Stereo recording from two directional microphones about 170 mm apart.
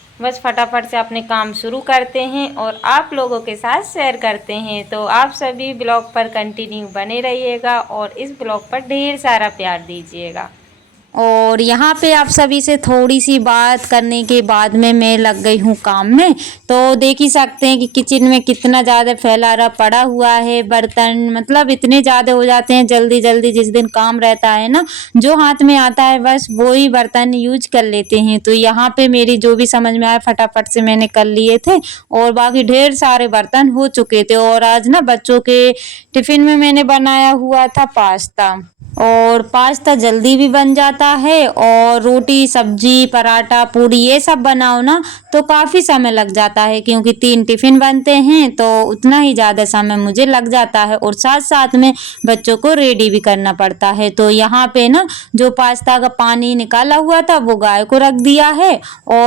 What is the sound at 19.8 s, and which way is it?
Speech, 45° right (ahead or behind).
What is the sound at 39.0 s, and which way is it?
Speech, 35° right (ahead or behind).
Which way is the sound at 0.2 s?
10° right (ahead or behind).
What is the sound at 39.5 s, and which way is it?
A woman's voice, 35° right (ahead or behind).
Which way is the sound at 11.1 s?
50° right (ahead or behind).